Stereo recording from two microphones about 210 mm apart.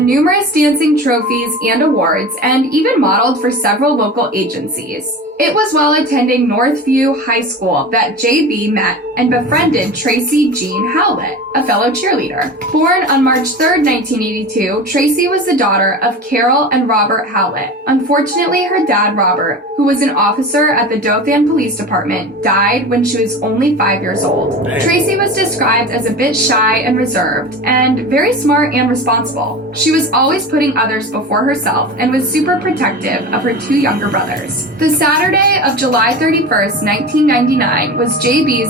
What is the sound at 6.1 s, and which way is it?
A woman's voice, 40° right (ahead or behind).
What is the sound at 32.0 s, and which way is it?
A woman's voice, 45° right (ahead or behind).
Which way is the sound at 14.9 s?
40° right (ahead or behind).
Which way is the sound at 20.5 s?
40° right (ahead or behind).